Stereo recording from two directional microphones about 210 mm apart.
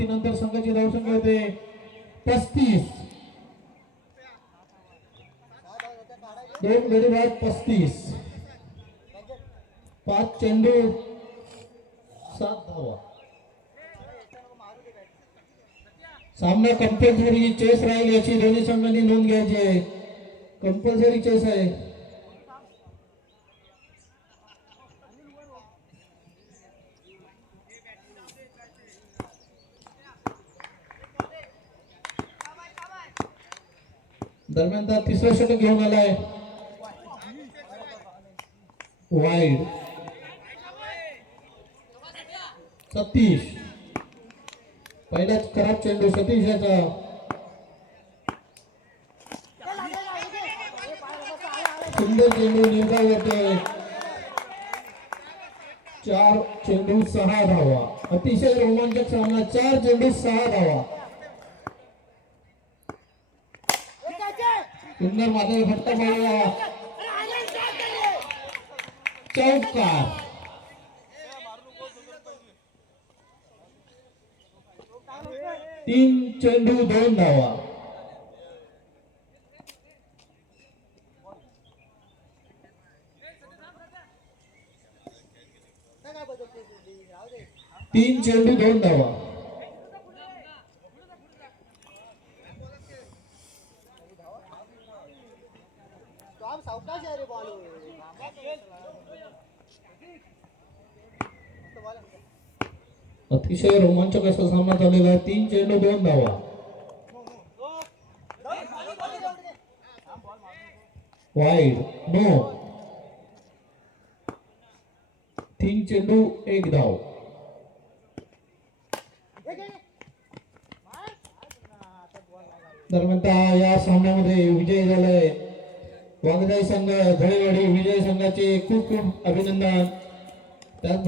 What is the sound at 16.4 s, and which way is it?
A man's voice, 55° left (ahead or behind).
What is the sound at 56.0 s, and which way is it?
Speech, 55° left (ahead or behind).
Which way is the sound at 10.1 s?
55° left (ahead or behind).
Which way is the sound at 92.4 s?
50° left (ahead or behind).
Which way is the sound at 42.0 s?
25° left (ahead or behind).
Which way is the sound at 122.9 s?
45° left (ahead or behind).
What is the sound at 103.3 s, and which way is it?
Speech, 55° left (ahead or behind).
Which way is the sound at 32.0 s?
Centre (ahead or behind).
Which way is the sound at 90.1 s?
30° left (ahead or behind).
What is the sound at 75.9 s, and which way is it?
Speech, 55° left (ahead or behind).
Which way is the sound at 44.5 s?
5° right (ahead or behind).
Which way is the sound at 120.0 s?
20° right (ahead or behind).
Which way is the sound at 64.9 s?
55° left (ahead or behind).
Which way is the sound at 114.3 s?
10° left (ahead or behind).